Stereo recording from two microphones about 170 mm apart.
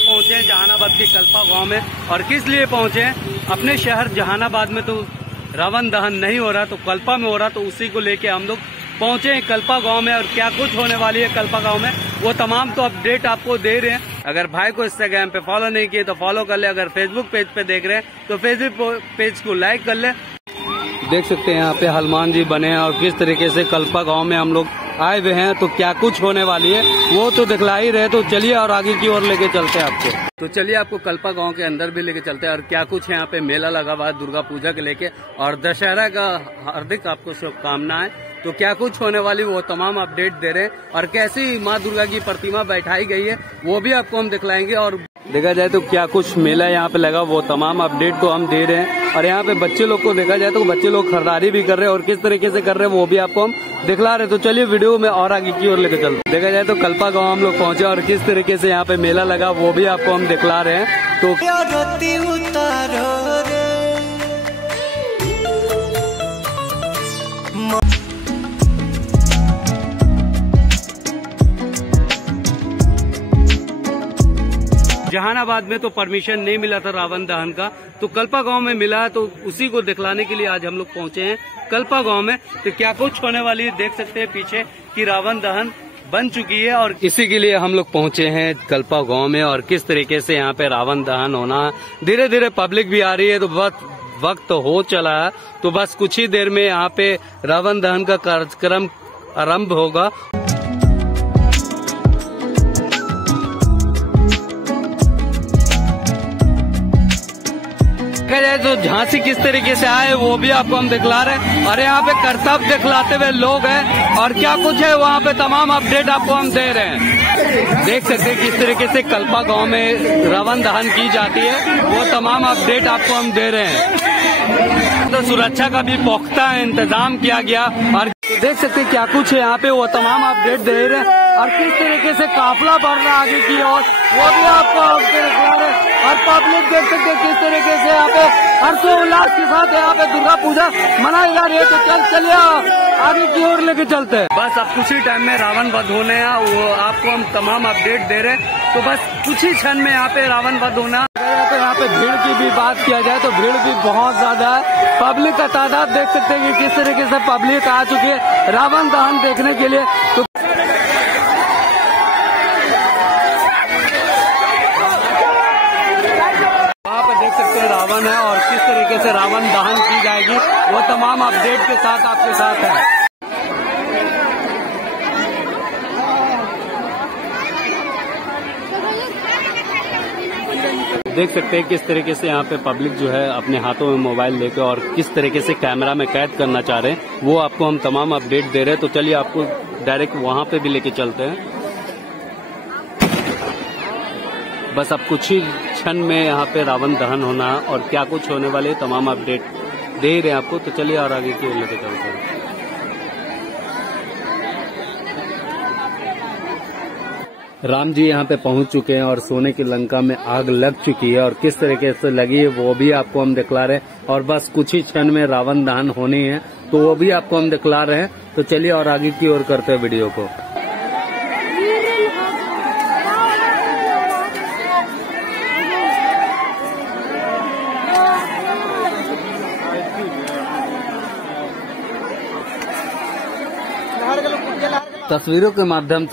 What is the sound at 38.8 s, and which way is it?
A man's voice, 25° right (ahead or behind).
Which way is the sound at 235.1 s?
25° left (ahead or behind).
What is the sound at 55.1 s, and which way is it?
A man's voice, 5° left (ahead or behind).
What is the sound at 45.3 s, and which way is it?
A man's voice, 25° right (ahead or behind).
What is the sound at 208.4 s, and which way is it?
Speech, 15° left (ahead or behind).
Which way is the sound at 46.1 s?
Centre (ahead or behind).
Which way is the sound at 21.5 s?
Centre (ahead or behind).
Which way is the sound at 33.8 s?
20° right (ahead or behind).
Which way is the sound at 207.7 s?
30° left (ahead or behind).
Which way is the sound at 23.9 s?
Centre (ahead or behind).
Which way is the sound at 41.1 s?
20° right (ahead or behind).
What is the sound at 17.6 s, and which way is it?
A man's voice, 10° right (ahead or behind).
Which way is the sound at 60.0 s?
Centre (ahead or behind).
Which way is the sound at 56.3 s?
25° right (ahead or behind).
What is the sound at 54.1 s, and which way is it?
Speech, 25° right (ahead or behind).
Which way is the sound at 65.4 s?
Centre (ahead or behind).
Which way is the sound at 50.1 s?
25° right (ahead or behind).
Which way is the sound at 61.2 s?
Centre (ahead or behind).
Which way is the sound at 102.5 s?
Centre (ahead or behind).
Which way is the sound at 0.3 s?
10° left (ahead or behind).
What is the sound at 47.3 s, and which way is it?
A man's voice, centre (ahead or behind).